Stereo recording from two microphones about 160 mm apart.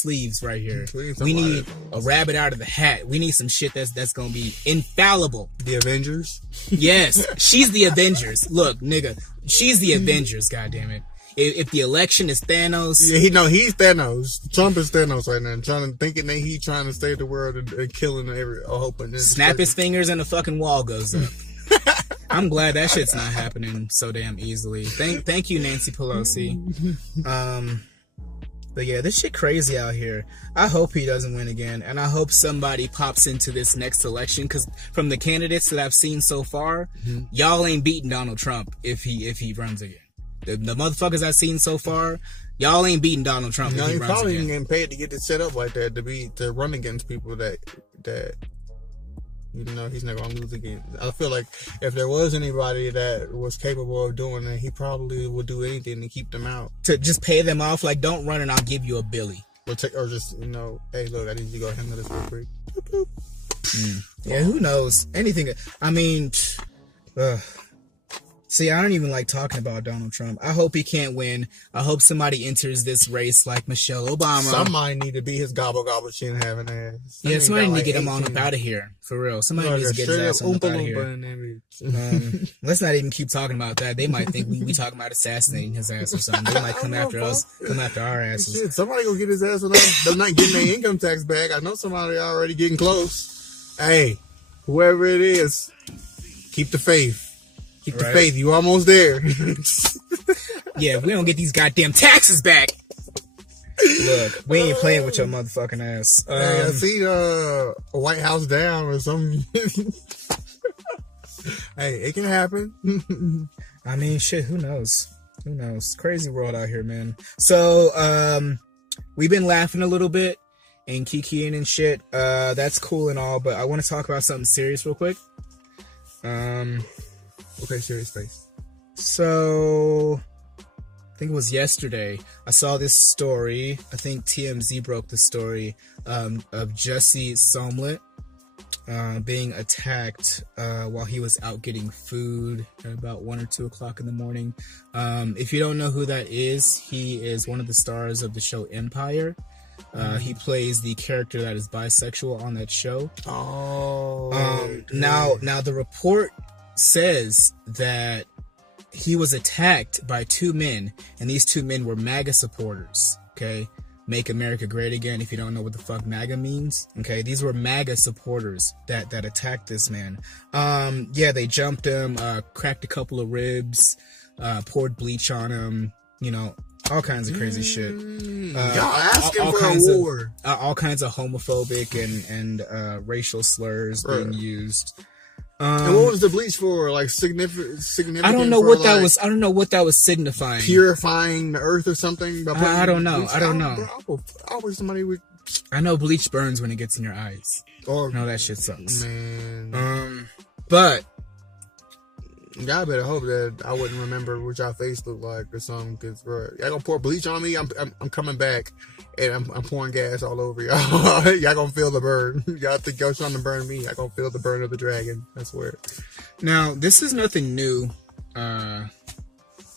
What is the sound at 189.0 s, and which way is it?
Speech, 10° right (ahead or behind).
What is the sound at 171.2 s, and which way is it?
Speech, 15° right (ahead or behind).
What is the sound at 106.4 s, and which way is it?
Speech, 35° left (ahead or behind).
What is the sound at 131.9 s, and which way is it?
Speech, 15° right (ahead or behind).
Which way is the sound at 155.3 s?
35° right (ahead or behind).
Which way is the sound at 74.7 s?
35° left (ahead or behind).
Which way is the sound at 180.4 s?
15° right (ahead or behind).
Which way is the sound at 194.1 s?
35° left (ahead or behind).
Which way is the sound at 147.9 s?
20° right (ahead or behind).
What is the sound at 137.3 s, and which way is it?
Speech, 15° right (ahead or behind).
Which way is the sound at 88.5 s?
30° left (ahead or behind).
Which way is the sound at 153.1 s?
30° left (ahead or behind).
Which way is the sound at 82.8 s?
10° right (ahead or behind).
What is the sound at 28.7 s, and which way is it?
Speech, 20° right (ahead or behind).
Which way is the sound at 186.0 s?
30° left (ahead or behind).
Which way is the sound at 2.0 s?
15° right (ahead or behind).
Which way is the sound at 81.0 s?
25° left (ahead or behind).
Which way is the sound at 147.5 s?
35° right (ahead or behind).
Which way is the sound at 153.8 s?
35° left (ahead or behind).